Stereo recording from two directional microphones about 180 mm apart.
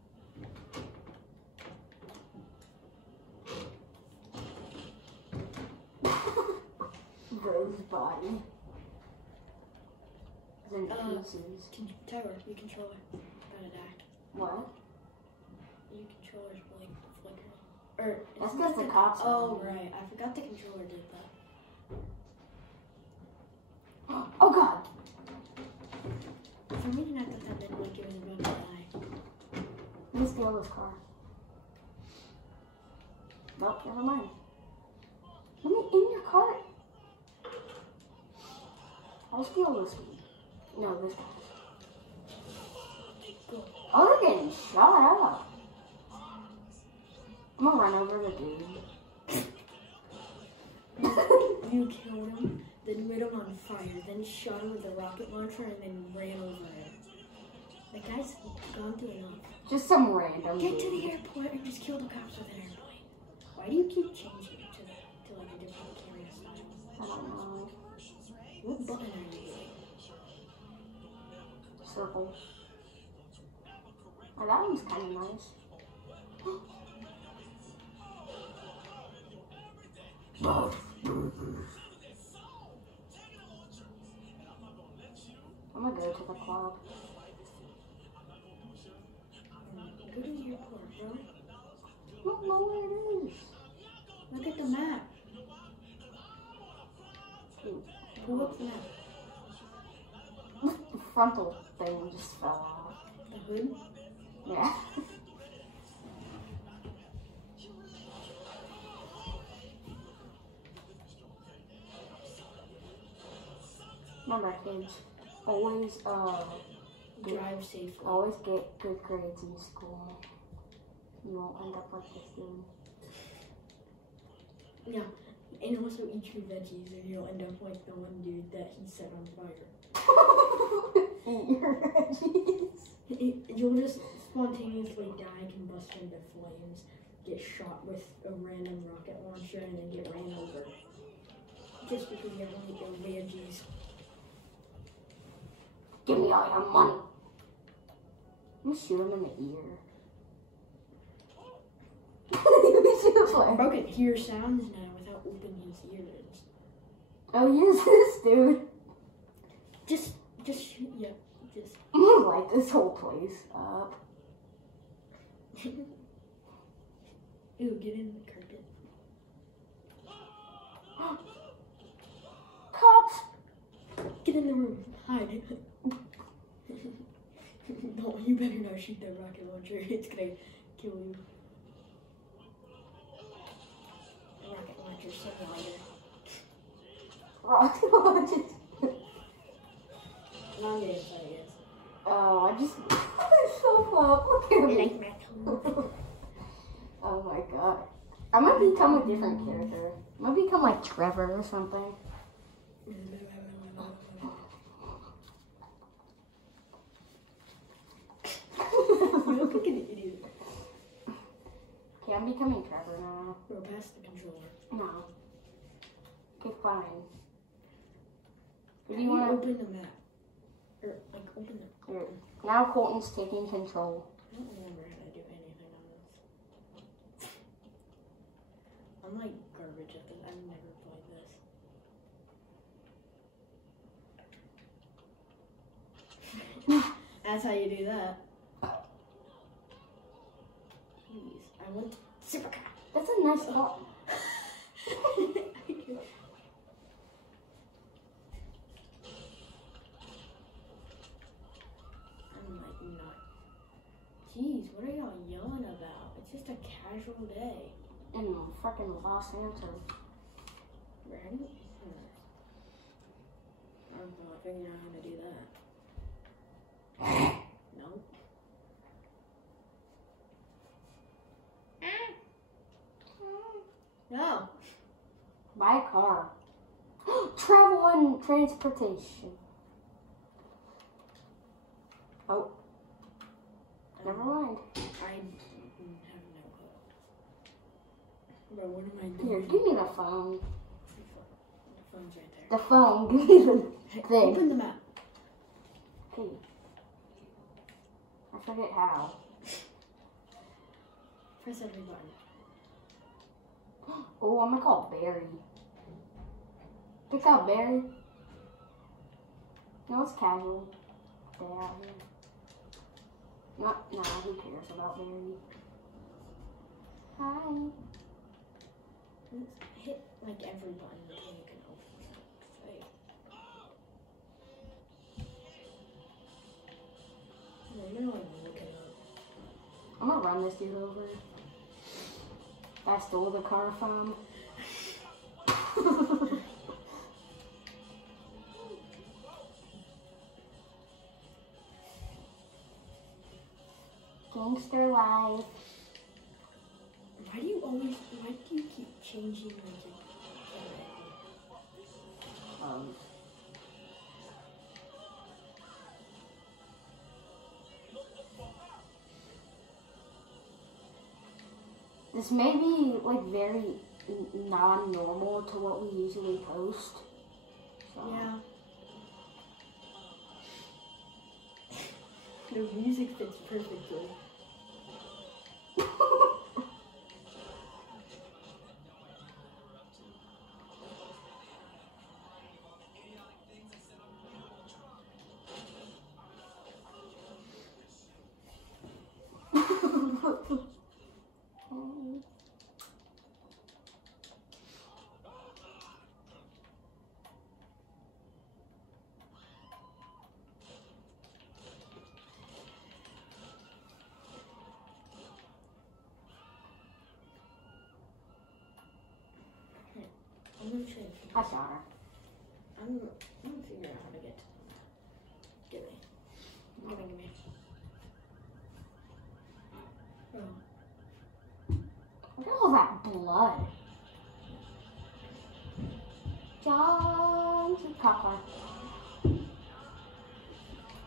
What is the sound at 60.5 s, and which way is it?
Speech, 35° left (ahead or behind).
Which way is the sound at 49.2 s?
35° left (ahead or behind).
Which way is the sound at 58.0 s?
35° left (ahead or behind).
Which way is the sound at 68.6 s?
35° left (ahead or behind).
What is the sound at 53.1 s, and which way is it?
Speech, 35° left (ahead or behind).